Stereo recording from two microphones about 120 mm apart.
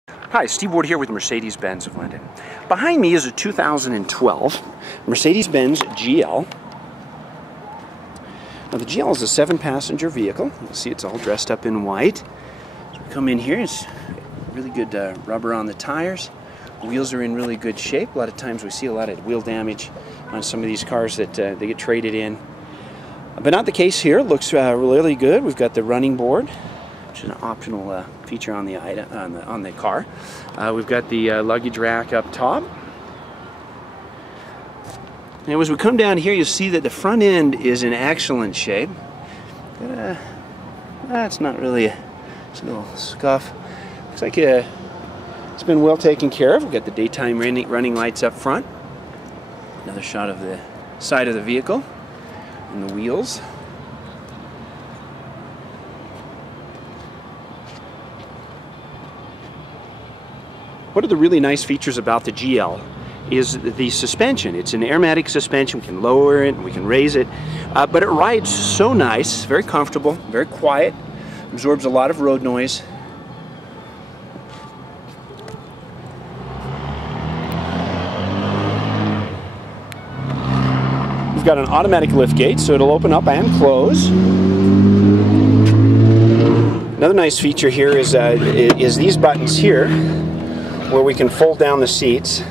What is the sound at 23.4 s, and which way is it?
Speech, centre (ahead or behind).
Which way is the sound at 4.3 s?
40° right (ahead or behind).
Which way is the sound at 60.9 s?
5° left (ahead or behind).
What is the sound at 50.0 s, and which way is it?
Speech, centre (ahead or behind).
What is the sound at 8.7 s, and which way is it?
Speech, centre (ahead or behind).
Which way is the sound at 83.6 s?
25° right (ahead or behind).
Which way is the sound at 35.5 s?
Centre (ahead or behind).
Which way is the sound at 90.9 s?
5° right (ahead or behind).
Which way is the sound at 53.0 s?
Centre (ahead or behind).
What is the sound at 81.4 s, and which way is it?
Speech, 5° right (ahead or behind).